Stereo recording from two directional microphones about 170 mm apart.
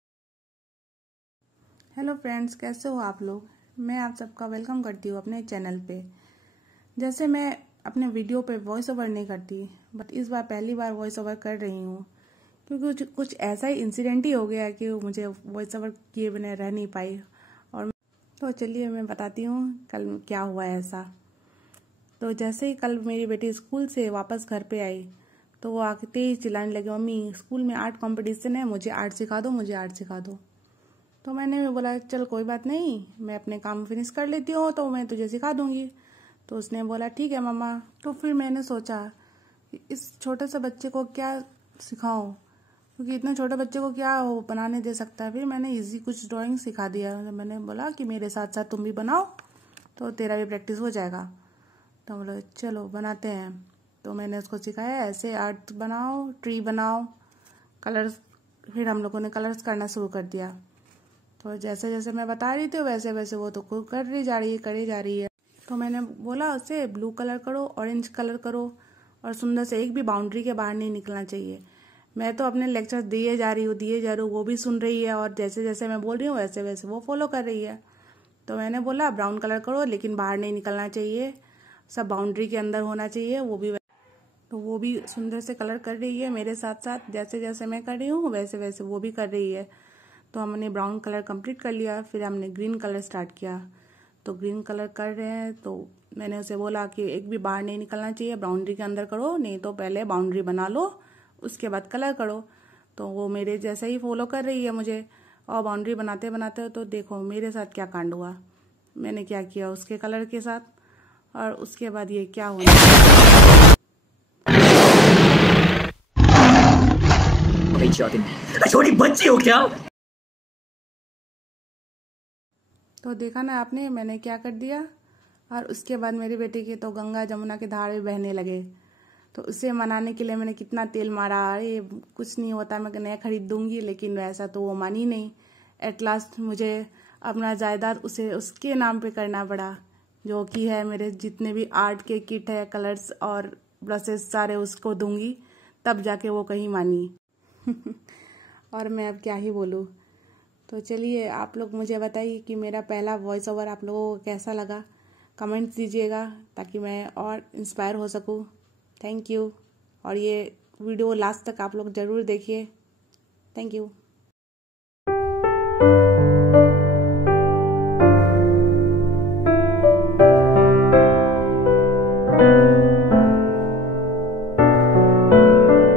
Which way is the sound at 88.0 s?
10° right (ahead or behind).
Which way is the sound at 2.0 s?
20° right (ahead or behind).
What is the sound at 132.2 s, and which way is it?
A woman's voice, 20° right (ahead or behind).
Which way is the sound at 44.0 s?
20° right (ahead or behind).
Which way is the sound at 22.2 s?
15° right (ahead or behind).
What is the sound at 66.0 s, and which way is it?
Speech, 15° right (ahead or behind).